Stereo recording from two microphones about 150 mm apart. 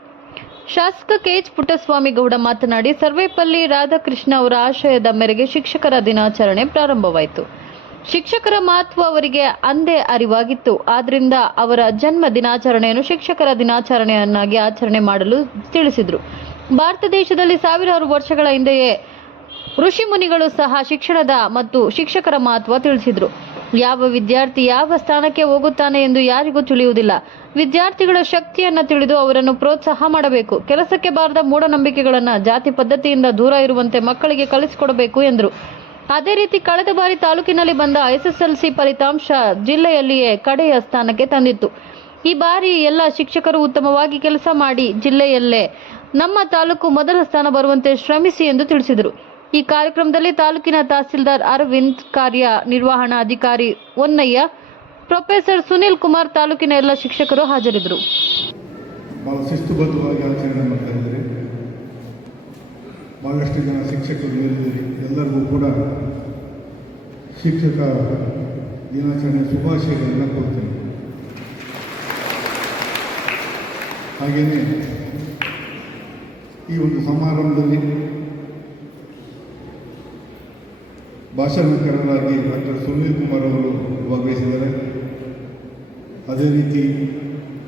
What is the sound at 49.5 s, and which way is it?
A woman's voice, 65° right (ahead or behind).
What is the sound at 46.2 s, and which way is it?
Speech, 70° right (ahead or behind).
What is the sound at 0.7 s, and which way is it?
A woman's voice, 60° right (ahead or behind).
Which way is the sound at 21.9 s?
50° right (ahead or behind).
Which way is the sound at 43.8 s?
55° right (ahead or behind).